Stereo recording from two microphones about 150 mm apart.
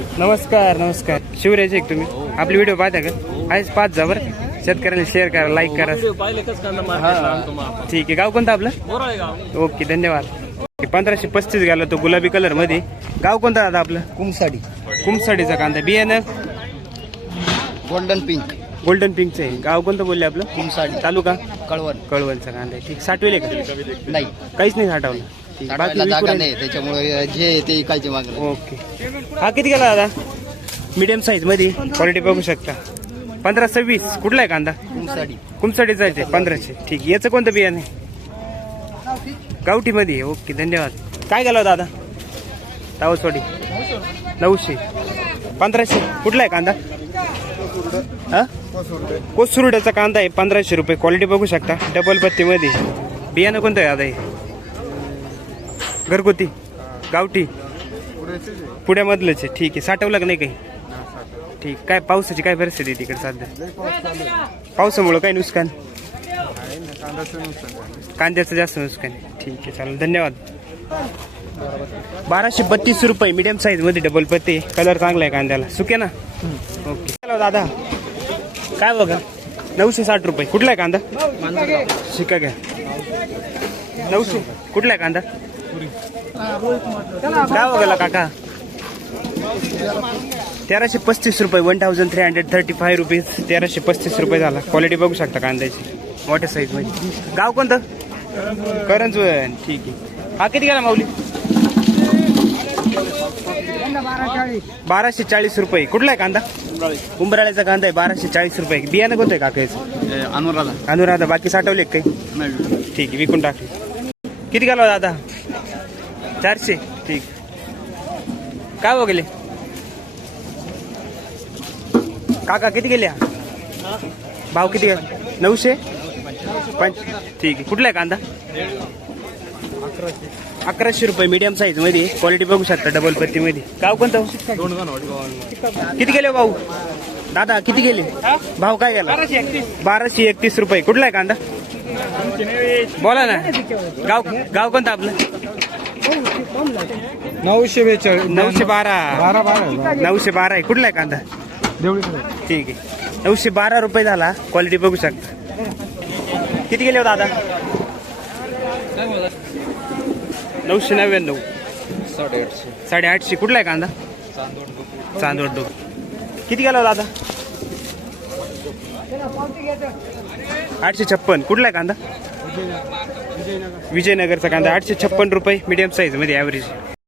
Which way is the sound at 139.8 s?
15° right (ahead or behind).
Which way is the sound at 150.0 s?
15° right (ahead or behind).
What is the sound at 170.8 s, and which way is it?
Speech, 30° right (ahead or behind).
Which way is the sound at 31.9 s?
5° right (ahead or behind).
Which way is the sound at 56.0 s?
15° right (ahead or behind).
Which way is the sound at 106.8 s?
35° right (ahead or behind).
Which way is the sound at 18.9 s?
25° right (ahead or behind).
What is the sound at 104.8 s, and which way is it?
Speech, 20° right (ahead or behind).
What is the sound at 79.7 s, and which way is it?
Speech, 20° right (ahead or behind).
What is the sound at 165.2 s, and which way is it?
Speech, 5° right (ahead or behind).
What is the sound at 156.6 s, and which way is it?
Speech, 10° right (ahead or behind).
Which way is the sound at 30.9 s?
35° right (ahead or behind).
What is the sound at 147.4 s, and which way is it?
Speech, 70° right (ahead or behind).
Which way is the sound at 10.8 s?
10° left (ahead or behind).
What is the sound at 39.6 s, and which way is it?
Speech, 15° right (ahead or behind).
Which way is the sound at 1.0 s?
5° left (ahead or behind).